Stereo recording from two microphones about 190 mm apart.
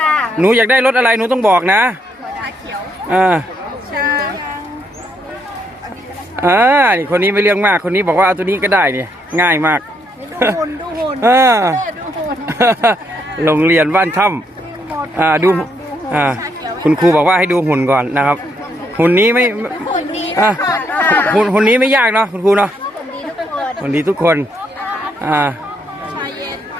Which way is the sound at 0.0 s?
5° left (ahead or behind).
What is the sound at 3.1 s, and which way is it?
Speech, 5° right (ahead or behind).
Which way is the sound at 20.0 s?
35° left (ahead or behind).